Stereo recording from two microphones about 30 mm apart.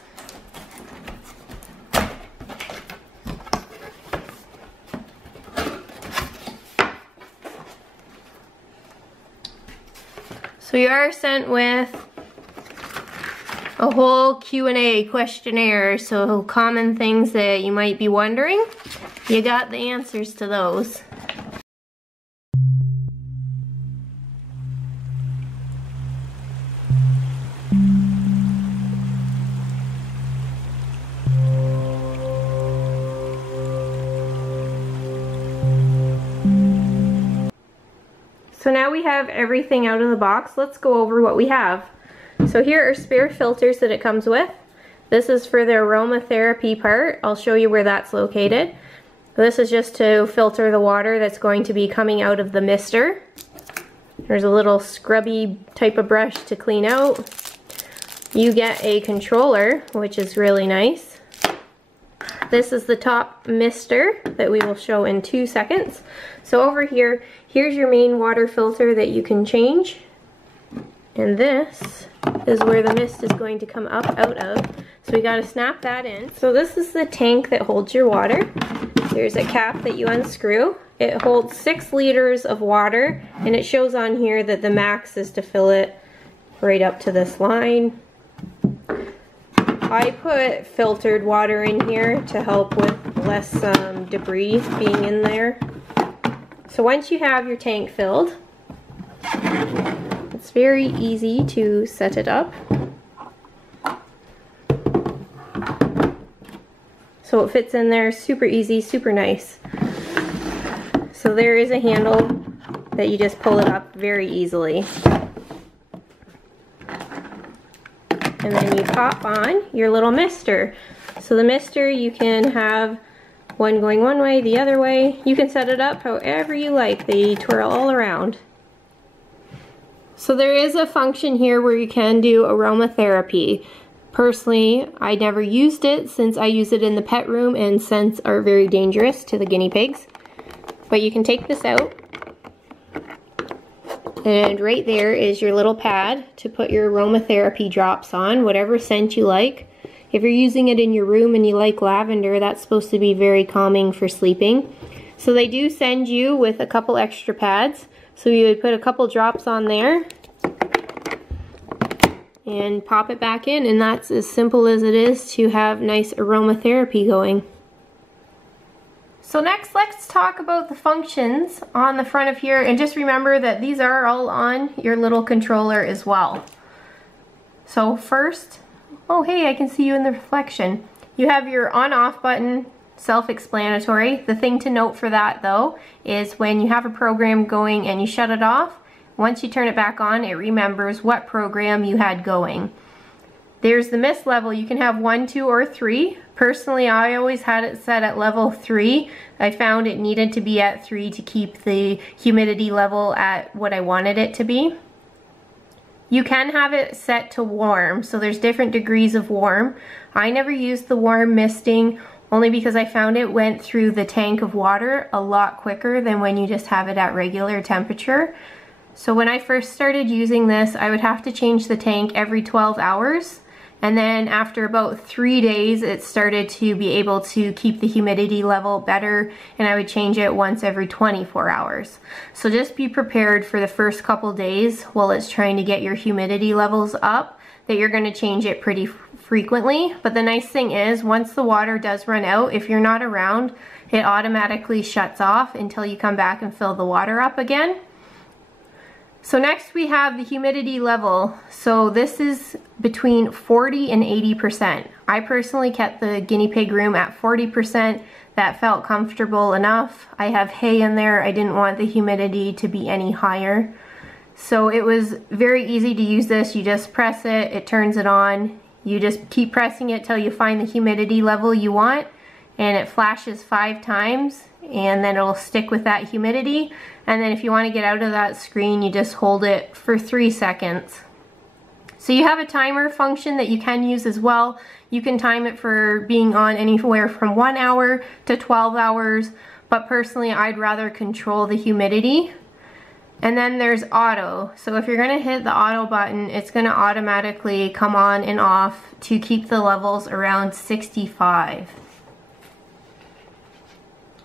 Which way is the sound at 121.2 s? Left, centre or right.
Left.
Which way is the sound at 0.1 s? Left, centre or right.
Centre.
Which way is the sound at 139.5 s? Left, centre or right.
Centre.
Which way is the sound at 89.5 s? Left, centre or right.
Centre.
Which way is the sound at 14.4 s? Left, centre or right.
Centre.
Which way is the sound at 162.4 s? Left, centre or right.
Centre.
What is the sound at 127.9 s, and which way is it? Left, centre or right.
Speech, left.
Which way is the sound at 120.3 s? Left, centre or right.
Centre.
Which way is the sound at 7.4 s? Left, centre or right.
Centre.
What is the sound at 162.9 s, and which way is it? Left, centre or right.
Speech, centre.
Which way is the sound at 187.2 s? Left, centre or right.
Centre.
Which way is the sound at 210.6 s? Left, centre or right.
Centre.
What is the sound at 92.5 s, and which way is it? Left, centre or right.
Music, centre.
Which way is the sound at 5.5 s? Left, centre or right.
Centre.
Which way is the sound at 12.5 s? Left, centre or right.
Centre.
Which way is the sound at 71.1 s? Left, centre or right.
Centre.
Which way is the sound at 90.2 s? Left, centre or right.
Centre.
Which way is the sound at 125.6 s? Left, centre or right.
Centre.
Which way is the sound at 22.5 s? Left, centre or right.
Centre.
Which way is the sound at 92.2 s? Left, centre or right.
Centre.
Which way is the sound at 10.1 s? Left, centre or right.
Centre.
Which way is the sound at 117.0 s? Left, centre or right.
Right.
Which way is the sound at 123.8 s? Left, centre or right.
Left.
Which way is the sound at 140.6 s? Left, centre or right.
Centre.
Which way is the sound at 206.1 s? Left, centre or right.
Centre.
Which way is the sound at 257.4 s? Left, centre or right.
Centre.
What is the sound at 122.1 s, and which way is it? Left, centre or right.
Speech, centre.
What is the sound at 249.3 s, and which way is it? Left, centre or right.
Speech, centre.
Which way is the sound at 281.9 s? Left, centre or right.
Centre.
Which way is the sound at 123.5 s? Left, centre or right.
Centre.